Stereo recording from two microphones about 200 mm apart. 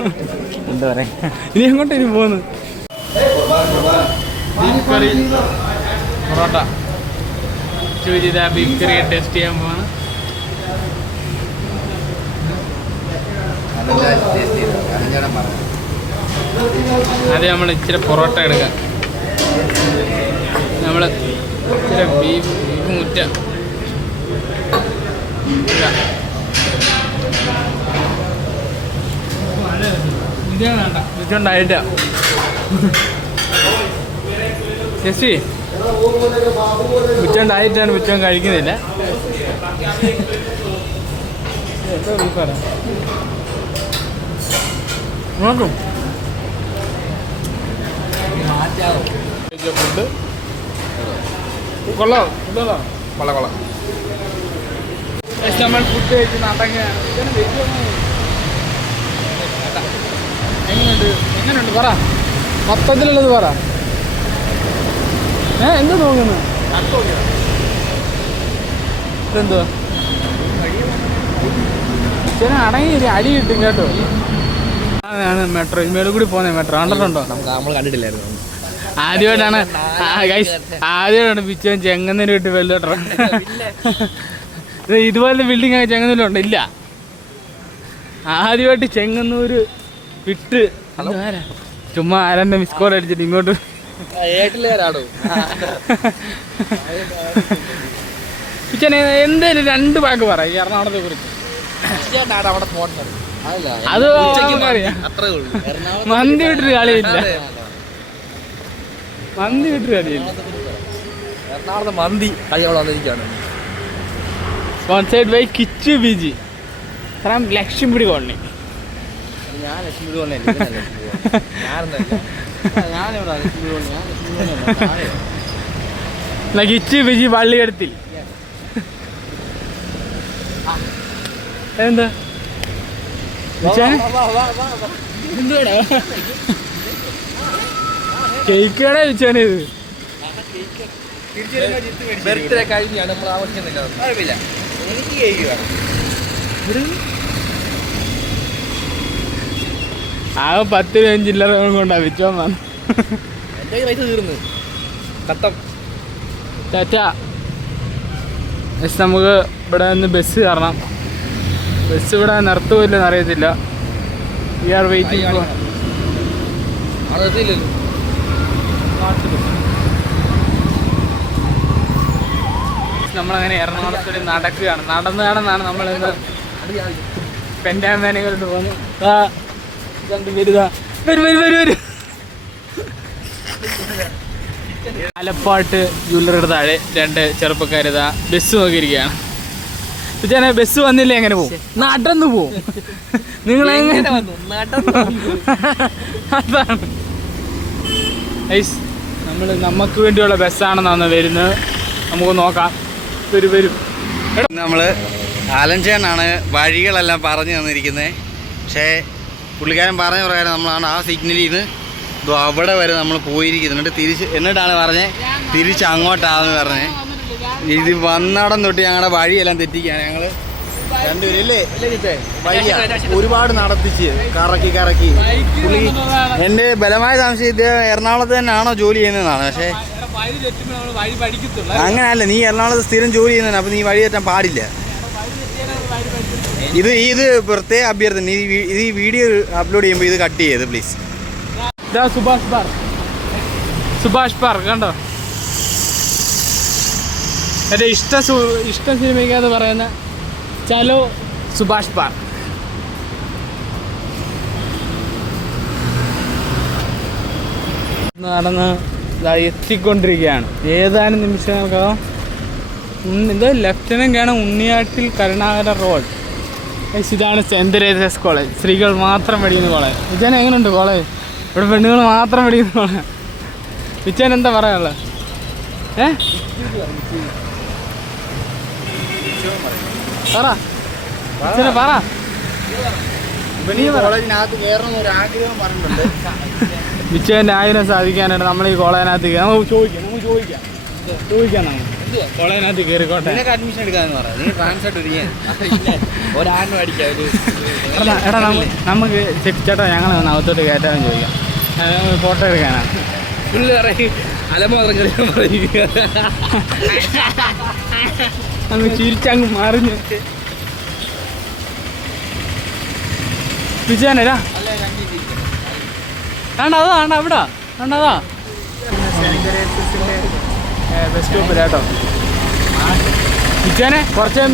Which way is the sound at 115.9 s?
5° left (ahead or behind).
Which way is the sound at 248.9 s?
25° right (ahead or behind).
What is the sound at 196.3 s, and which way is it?
Speech, centre (ahead or behind).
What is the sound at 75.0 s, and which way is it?
Speech, centre (ahead or behind).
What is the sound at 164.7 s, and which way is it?
Speech, 10° left (ahead or behind).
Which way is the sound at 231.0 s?
Centre (ahead or behind).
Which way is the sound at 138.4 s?
20° left (ahead or behind).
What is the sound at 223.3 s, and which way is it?
Speech, 10° left (ahead or behind).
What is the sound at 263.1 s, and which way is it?
Speech, 10° right (ahead or behind).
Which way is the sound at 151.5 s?
30° right (ahead or behind).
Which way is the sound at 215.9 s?
30° left (ahead or behind).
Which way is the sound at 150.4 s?
5° left (ahead or behind).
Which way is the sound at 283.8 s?
15° right (ahead or behind).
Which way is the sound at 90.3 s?
5° right (ahead or behind).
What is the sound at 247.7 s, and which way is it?
Speech, 10° right (ahead or behind).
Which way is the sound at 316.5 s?
5° left (ahead or behind).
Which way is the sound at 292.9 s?
20° left (ahead or behind).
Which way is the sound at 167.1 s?
55° right (ahead or behind).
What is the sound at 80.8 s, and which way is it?
Speech, centre (ahead or behind).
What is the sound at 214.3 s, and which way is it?
Speech, 30° left (ahead or behind).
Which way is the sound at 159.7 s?
20° left (ahead or behind).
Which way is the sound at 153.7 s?
40° right (ahead or behind).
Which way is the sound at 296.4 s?
35° left (ahead or behind).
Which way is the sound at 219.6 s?
50° left (ahead or behind).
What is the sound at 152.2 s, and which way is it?
Speech, 20° right (ahead or behind).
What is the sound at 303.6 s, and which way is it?
Speech, 50° left (ahead or behind).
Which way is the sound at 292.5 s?
30° left (ahead or behind).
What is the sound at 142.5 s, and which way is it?
Speech, centre (ahead or behind).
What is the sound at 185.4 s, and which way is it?
Speech, 10° right (ahead or behind).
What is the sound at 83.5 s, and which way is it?
Speech, 25° left (ahead or behind).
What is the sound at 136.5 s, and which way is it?
Vehicle, 25° left (ahead or behind).